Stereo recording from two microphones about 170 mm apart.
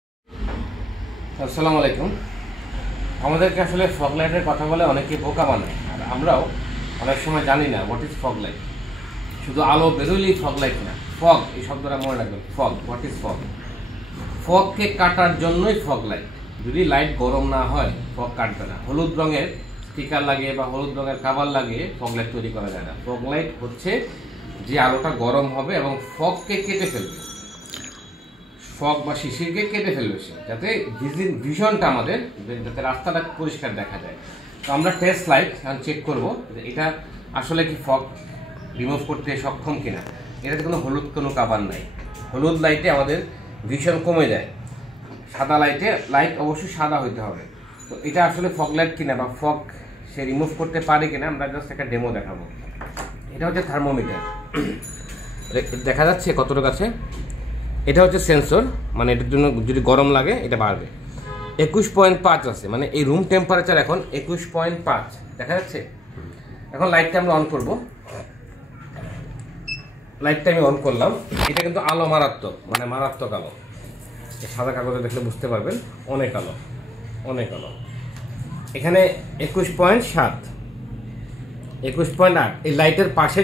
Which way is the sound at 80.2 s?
15° left (ahead or behind).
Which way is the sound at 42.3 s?
Centre (ahead or behind).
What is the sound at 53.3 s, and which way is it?
Speech, 5° left (ahead or behind).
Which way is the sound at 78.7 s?
Centre (ahead or behind).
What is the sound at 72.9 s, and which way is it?
Speech, 15° left (ahead or behind).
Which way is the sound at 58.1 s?
35° left (ahead or behind).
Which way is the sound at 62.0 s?
35° left (ahead or behind).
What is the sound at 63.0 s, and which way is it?
Speech, 20° left (ahead or behind).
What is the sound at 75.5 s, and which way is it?
Speech, 20° left (ahead or behind).